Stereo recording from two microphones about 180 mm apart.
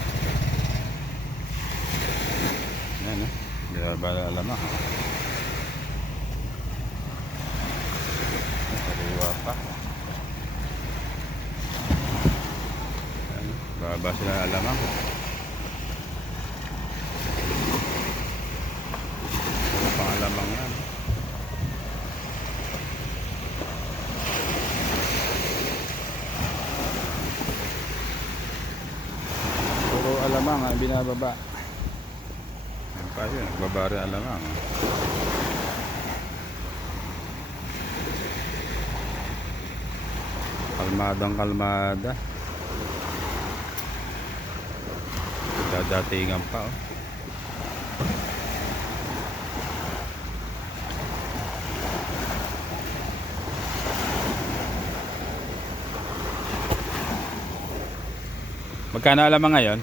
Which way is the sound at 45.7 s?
5° left (ahead or behind).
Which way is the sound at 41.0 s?
15° left (ahead or behind).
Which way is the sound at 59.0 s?
5° left (ahead or behind).